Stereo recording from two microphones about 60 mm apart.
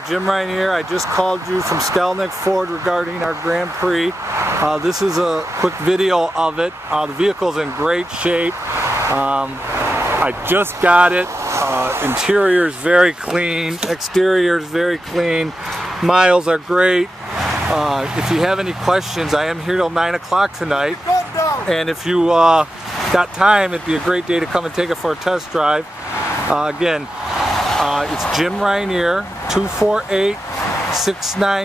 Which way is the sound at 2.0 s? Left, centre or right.
Centre.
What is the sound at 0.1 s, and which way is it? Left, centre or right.
Speech, centre.